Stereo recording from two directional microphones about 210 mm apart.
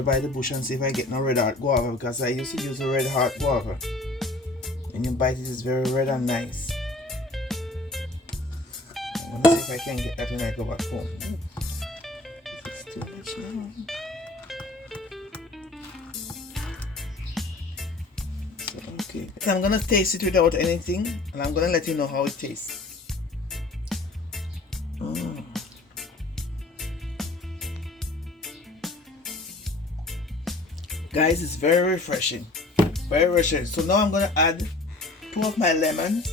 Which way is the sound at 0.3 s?
40° left (ahead or behind).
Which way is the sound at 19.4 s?
40° left (ahead or behind).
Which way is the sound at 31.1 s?
30° left (ahead or behind).